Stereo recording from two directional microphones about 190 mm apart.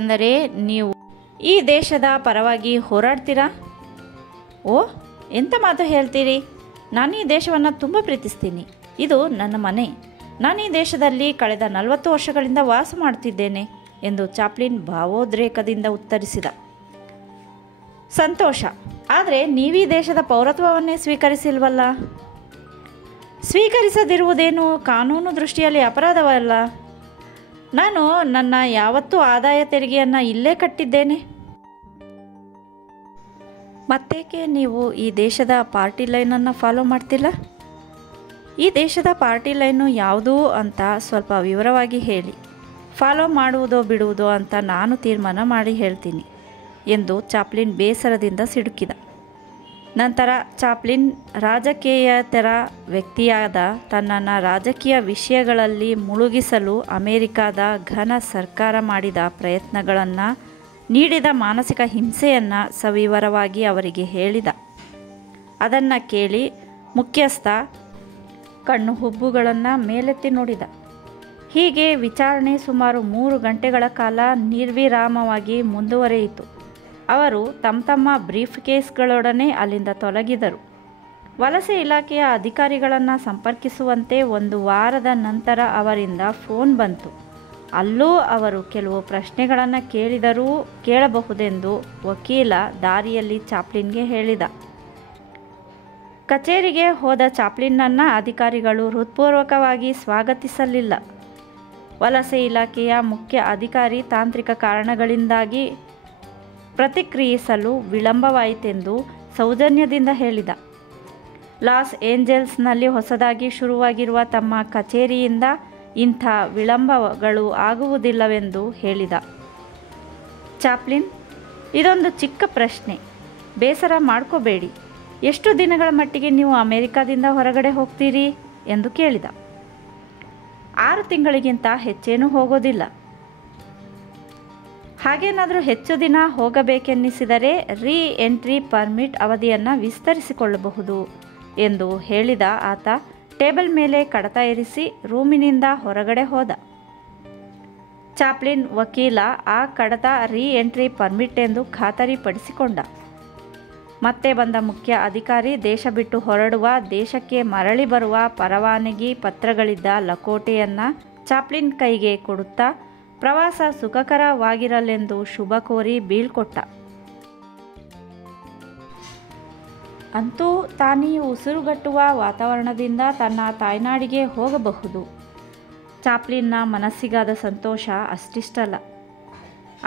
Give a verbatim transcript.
ಅಂದರೆ ನೀವು ಈ ದೇಶದ ಪರವಾಗಿ ಹೋರಾಡ್ತೀರಾ? ಓ, ಎಂಥ ಮಾತು ಹೇಳ್ತೀರಿ? ನಾನು ಈ ದೇಶವನ್ನು ತುಂಬ ಪ್ರೀತಿಸ್ತೀನಿ. ಇದು ನನ್ನ ಮನೆ. ನಾನು ಈ ದೇಶದಲ್ಲಿ ಕಳೆದ ನಲವತ್ತು ವರ್ಷಗಳಿಂದ ವಾಸ ಮಾಡ್ತಿದ್ದೇನೆ ಎಂದು ಚಾಪ್ಲಿನ್ ಭಾವೋದ್ರೇಕದಿಂದ ಉತ್ತರಿಸಿದ. ಸಂತೋಷ, ಆದರೆ ನೀವೀ ದೇಶದ ಪೌರತ್ವವನ್ನೇ ಸ್ವೀಕರಿಸಿಲ್ವಲ್ಲ? ಸ್ವೀಕರಿಸದಿರುವುದೇನು ಕಾನೂನು ದೃಷ್ಟಿಯಲ್ಲಿ ಅಪರಾಧವಲ್ಲ. ನಾನು ನನ್ನ ಯಾವತ್ತೂ ಆದಾಯ ತೆರಿಗೆಯನ್ನು ಇಲ್ಲೇ ಕಟ್ಟಿದ್ದೇನೆ. ಮತ್ತೇಕೆ ನೀವು ಈ ದೇಶದ ಪಾರ್ಟಿ ಲೈನನ್ನು ಫಾಲೋ ಮಾಡ್ತಿಲ್ಲ? ಈ ದೇಶದ ಪಾರ್ಟಿ ಲೈನು ಯಾವುದು ಅಂತ ಸ್ವಲ್ಪ ವಿವರವಾಗಿ ಹೇಳಿ. ಫಾಲೋ ಮಾಡುವುದೋ ಬಿಡುವುದೋ ಅಂತ ನಾನು ತೀರ್ಮಾನ ಮಾಡಿ ಹೇಳ್ತೀನಿ ಎಂದು ಚಾಪ್ಲಿನ್ ಬೇಸರದಿಂದ ಸಿಡುಕಿದ. ನಂತರ ಚಾಪ್ಲಿನ್ ರಾಜಕೀಯೇತರ ವ್ಯಕ್ತಿಯಾದ ತನ್ನನ್ನು ರಾಜಕೀಯ ವಿಷಯಗಳಲ್ಲಿ ಮುಳುಗಿಸಲು ಅಮೆರಿಕಾದ ಘನ ಸರ್ಕಾರ ಮಾಡಿದ ಪ್ರಯತ್ನಗಳನ್ನು, ನೀಡಿದ ಮಾನಸಿಕ ಹಿಂಸೆಯನ್ನು ಸವಿವರವಾಗಿ ಅವರಿಗೆ ಹೇಳಿದ. ಅದನ್ನು ಕೇಳಿ ಮುಖ್ಯಸ್ಥ ಕಣ್ಣು ಹುಬ್ಬುಗಳನ್ನು ಮೇಲೆತ್ತಿ ನೋಡಿದ. ಹೀಗೆ ವಿಚಾರಣೆ ಸುಮಾರು ಮೂರು ಗಂಟೆಗಳ ಕಾಲ ನಿರ್ವಿರಾಮವಾಗಿ ಮುಂದುವರಿಯಿತು. ಅವರು ತಮ್ಮ ತಮ್ಮ ಬ್ರೀಫ್ ಕೇಸ್ಗಳೊಡನೆ ಅಲ್ಲಿಂದ ತೊಲಗಿದರು. ವಲಸೆ ಇಲಾಖೆಯ ಅಧಿಕಾರಿಗಳನ್ನು ಸಂಪರ್ಕಿಸುವಂತೆ ಒಂದು ವಾರದ ನಂತರ ಅವರಿಂದ ಫೋನ್ ಬಂತು. ಅಲ್ಲೂ ಅವರು ಕೆಲವು ಪ್ರಶ್ನೆಗಳನ್ನು ಕೇಳಿದರೂ ಕೇಳಬಹುದೆಂದು ವಕೀಲ ದಾರಿಯಲ್ಲಿ ಚಾಪ್ಲಿನ್ಗೆ ಹೇಳಿದ. ಕಚೇರಿಗೆ ಹೋದ ಚಾಪ್ಲಿನ್ನನ್ನು ಅಧಿಕಾರಿಗಳು ಹೃತ್ಪೂರ್ವಕವಾಗಿ ಸ್ವಾಗತಿಸಲಿಲ್ಲ. ವಲಸೆ ಇಲಾಖೆಯ ಮುಖ್ಯ ಅಧಿಕಾರಿ ತಾಂತ್ರಿಕ ಕಾರಣಗಳಿಂದಾಗಿ ಪ್ರತಿಕ್ರಿಯಿಸಲು ವಿಳಂಬವಾಯಿತೆಂದು ಸೌಜನ್ಯದಿಂದ ಹೇಳಿದ. ಲಾಸ್ ಏಂಜಲ್ಸ್ನಲ್ಲಿ ಹೊಸದಾಗಿ ಶುರುವಾಗಿರುವ ತಮ್ಮ ಕಚೇರಿಯಿಂದ ಇಂಥ ವಿಳಂಬಗಳು ಆಗುವುದಿಲ್ಲವೆಂದು ಹೇಳಿದ. ಚಾಪ್ಲಿನ್, ಇದೊಂದು ಚಿಕ್ಕ ಪ್ರಶ್ನೆ, ಬೇಸರ ಮಾಡ್ಕೋಬೇಡಿ. ಎಷ್ಟು ದಿನಗಳ ಮಟ್ಟಿಗೆ ನೀವು ಅಮೆರಿಕಾದಿಂದ ಹೊರಗಡೆ ಹೋಗ್ತೀರಿ ಎಂದು ಕೇಳಿದ. ಆರು ತಿಂಗಳಿಗಿಂತ ಹೆಚ್ಚೇನೂ ಹೋಗೋದಿಲ್ಲ. ಹಾಗೇನಾದರೂ ಹೆಚ್ಚು ದಿನ ಹೋಗಬೇಕೆನ್ನಿಸಿದರೆ ರೀ ಎಂಟ್ರಿ ಪರ್ಮಿಟ್ ಅವಧಿಯನ್ನು ವಿಸ್ತರಿಸಿಕೊಳ್ಳಬಹುದು ಎಂದು ಹೇಳಿದ ಆತ ಟೇಬಲ್ ಮೇಲೆ ಕಡತ ಇರಿಸಿ ರೂಮಿನಿಂದ ಹೊರಗಡೆ ಹೋದ. ಚಾಪ್ಲಿನ್ ವಕೀಲ ಆ ಕಡತ ರೀ ಎಂಟ್ರಿ ಪರ್ಮಿಟ್ ಎಂದು ಖಾತರಿಪಡಿಸಿಕೊಂಡ. ಮತ್ತೆ ಬಂದ ಮುಖ್ಯ ಅಧಿಕಾರಿ ದೇಶ ಬಿಟ್ಟು ಹೊರಡುವ, ದೇಶಕ್ಕೆ ಮರಳಿ ಬರುವ ಪರವಾನಗಿ ಪತ್ರಗಳಿದ್ದ ಲಕೋಟೆಯನ್ನು ಚಾಪ್ಲಿನ್ ಕೈಗೆ ಕೊಡುತ್ತಾ ಪ್ರವಾಸ ಸುಖಕರವಾಗಿರಲೆಂದು ಶುಭ ಕೋರಿ ಬೀಳ್ಕೊಟ್ಟ. ಅಂತೂ ತಾನೀ ಉಸಿರುಗಟ್ಟುವ ವಾತಾವರಣದಿಂದ ತನ್ನ ತಾಯ್ನಾಡಿಗೆ ಹೋಗಬಹುದು. ಚಾಪ್ಲಿನ್ನ ಮನಸ್ಸಿಗಾದ ಸಂತೋಷ ಅಷ್ಟಿಷ್ಟಲ್ಲ.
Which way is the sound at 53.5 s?
55° right (ahead or behind).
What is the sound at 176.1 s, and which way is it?
A woman's voice, 90° right.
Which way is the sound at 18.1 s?
40° right (ahead or behind).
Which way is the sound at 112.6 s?
65° right (ahead or behind).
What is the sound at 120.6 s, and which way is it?
A woman's voice, 70° right (ahead or behind).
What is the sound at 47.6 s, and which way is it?
A woman's voice, 90° right.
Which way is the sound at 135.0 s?
75° right (ahead or behind).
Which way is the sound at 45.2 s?
55° right (ahead or behind).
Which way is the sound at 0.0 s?
45° right (ahead or behind).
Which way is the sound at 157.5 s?
90° right.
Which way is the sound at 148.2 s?
65° right (ahead or behind).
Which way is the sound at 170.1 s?
40° right (ahead or behind).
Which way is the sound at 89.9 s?
60° right (ahead or behind).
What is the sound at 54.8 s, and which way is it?
A woman's voice, 90° right.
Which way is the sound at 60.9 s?
90° right.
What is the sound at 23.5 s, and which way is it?
A woman's voice, 45° right (ahead or behind).